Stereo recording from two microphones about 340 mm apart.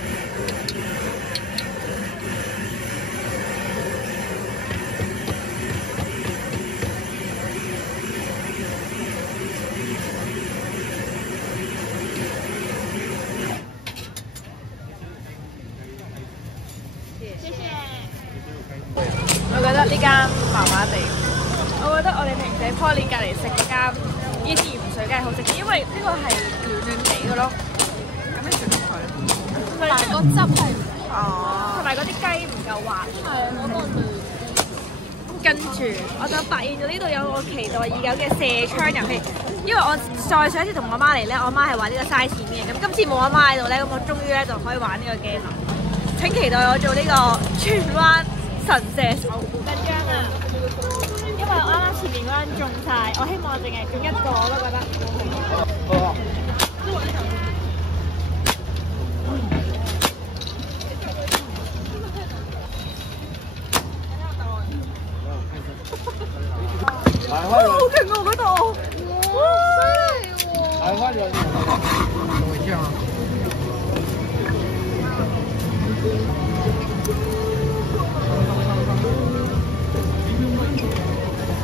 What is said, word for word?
我覺得呢間麻麻地，我覺得我哋平時喺 Poly 隔離食嗰間伊甸鹽水雞好食啲，因為呢個係暖暖地嘅咯。咁樣食佢，同埋個汁係哦，同埋嗰啲雞唔夠滑。係啊，嗰個嫩。跟住我就發現咗呢度有我期待已久嘅射槍遊戲，因為我再上一次同我媽嚟咧，我媽係玩呢個嘥錢嘅，咁今次冇我媽喺度咧，咁我終於咧就可以玩呢個 game 啦。請期待我做呢個荃灣神射手，緊張啊！因為我啱啱前面嗰間中晒，我希望淨係中一個我都覺得。哇！好勁啊！嗰度，哇！犀利喎！係開咗呢個，會這樣。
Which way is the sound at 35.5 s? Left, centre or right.
Centre.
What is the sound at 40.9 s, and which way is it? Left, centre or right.
Speech, centre.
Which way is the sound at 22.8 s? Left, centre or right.
Centre.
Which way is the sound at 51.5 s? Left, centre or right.
Centre.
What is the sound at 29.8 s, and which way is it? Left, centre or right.
Speech, centre.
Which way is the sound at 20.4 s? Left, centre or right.
Right.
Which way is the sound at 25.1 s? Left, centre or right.
Centre.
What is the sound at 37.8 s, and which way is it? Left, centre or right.
Speech, centre.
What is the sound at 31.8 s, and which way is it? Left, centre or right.
Speech, centre.